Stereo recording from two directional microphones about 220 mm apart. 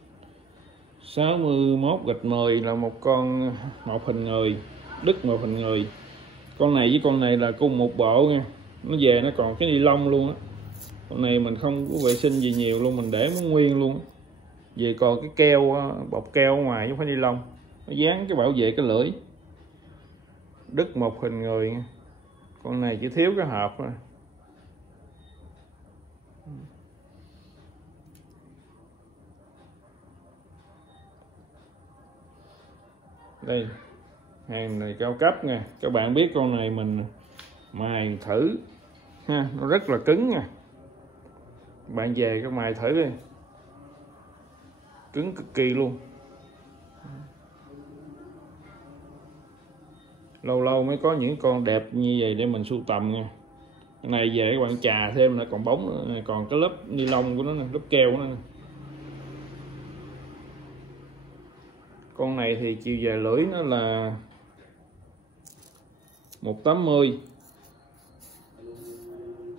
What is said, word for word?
sáu mươi mốt gạch mười là một con một hình người, đứt một hình người. Con này với con này là cùng một bộ nha. Nó về nó còn cái ni lông luôn á. Con này mình không có vệ sinh gì nhiều luôn, mình để nó nguyên luôn. Về còn cái keo, bọc keo ở ngoài chứ không phải ni lông. Nó dán cái bảo vệ cái lưỡi. Đứt một hình người nha. Con này chỉ thiếu cái hộp thôi. Đây, hàng này cao cấp nha. Các bạn biết con này mình mài thử ha, nó rất là cứng nha. Bạn về các mài thử đi, cứng cực kỳ luôn. Lâu lâu mới có những con đẹp như vậy để mình sưu tầm nha. Cái này về các bạn chà thêm là còn bóng nữa, còn cái lớp ni lông của nó nè, lớp keo của nó nè. Con này thì chiều dài lưỡi nó là một tám mươi.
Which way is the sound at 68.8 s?
Centre (ahead or behind).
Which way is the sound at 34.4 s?
15° right (ahead or behind).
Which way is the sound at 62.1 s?
10° right (ahead or behind).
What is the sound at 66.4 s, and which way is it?
A man's voice, 20° right (ahead or behind).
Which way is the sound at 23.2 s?
15° right (ahead or behind).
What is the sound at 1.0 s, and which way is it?
A man's voice, 25° right (ahead or behind).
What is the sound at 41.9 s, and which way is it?
Speech, 15° right (ahead or behind).